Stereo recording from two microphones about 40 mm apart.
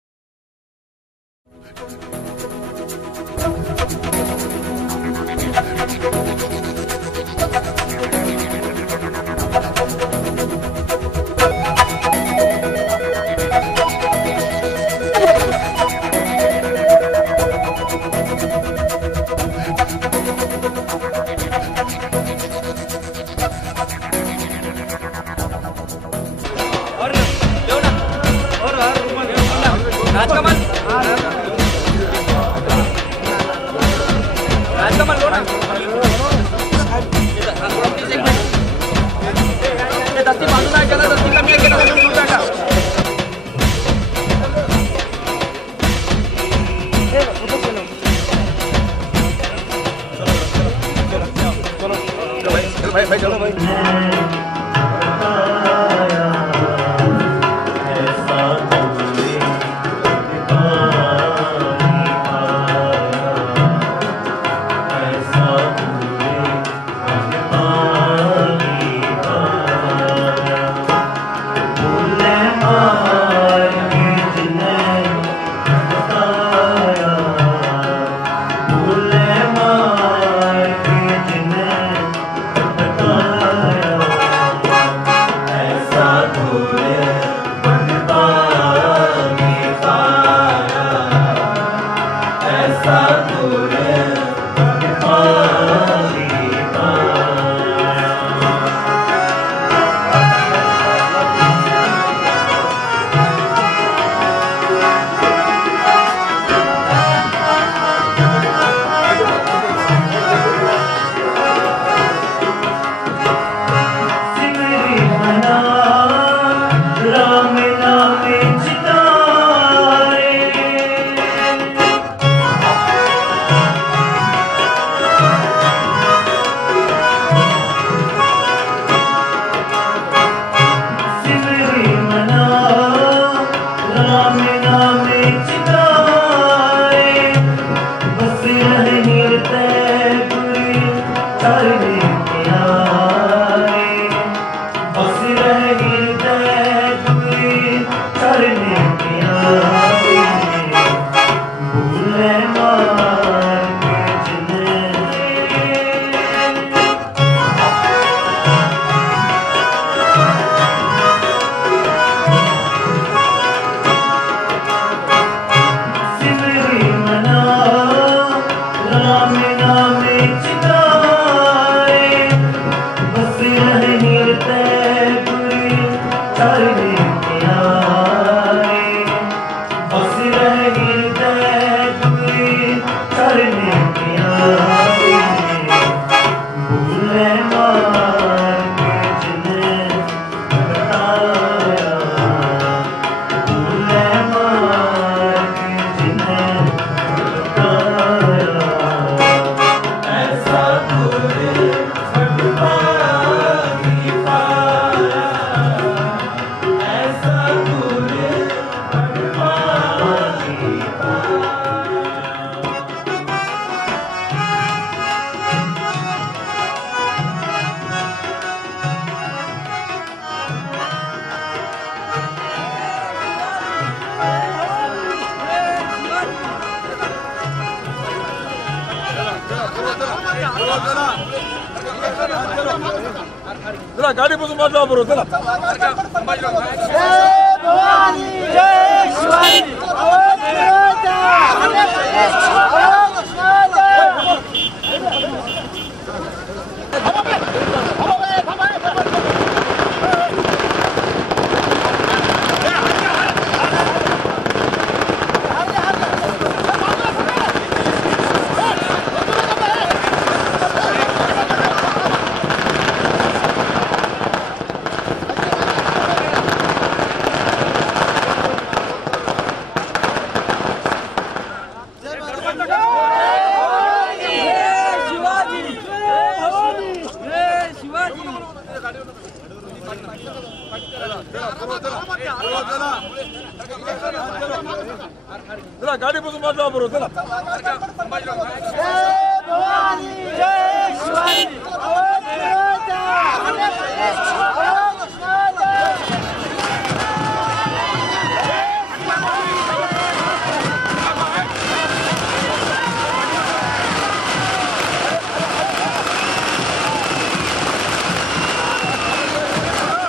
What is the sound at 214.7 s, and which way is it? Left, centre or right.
Tabla, centre.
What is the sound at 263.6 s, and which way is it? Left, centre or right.
Fireworks, right.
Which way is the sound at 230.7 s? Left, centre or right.
Centre.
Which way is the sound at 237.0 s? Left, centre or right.
Centre.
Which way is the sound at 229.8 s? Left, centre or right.
Centre.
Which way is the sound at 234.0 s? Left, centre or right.
Left.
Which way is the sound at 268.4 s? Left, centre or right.
Right.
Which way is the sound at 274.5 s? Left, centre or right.
Centre.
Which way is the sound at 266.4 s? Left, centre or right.
Left.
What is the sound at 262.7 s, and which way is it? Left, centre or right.
Fireworks, right.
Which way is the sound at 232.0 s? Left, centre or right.
Left.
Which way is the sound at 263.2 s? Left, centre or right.
Centre.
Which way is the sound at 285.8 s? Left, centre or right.
Left.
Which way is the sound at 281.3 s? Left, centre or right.
Left.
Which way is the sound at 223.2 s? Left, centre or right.
Centre.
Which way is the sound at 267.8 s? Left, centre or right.
Centre.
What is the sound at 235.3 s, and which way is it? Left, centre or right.
Speech, centre.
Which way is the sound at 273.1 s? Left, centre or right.
Centre.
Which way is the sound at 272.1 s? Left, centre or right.
Centre.